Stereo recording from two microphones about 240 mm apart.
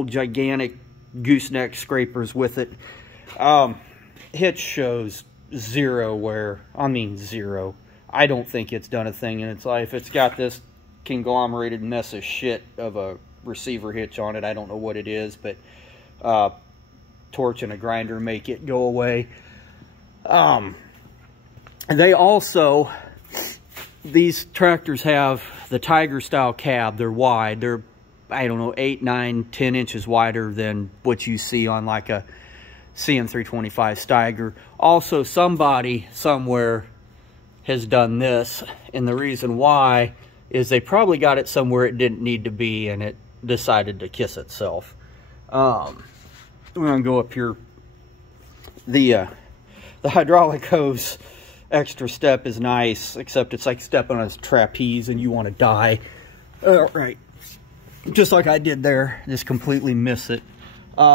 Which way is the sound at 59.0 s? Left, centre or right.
Centre.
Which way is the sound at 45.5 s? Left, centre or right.
Centre.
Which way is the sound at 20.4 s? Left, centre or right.
Centre.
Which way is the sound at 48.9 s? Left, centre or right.
Centre.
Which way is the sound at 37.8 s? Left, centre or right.
Centre.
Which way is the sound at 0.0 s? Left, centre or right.
Centre.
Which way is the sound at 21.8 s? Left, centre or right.
Centre.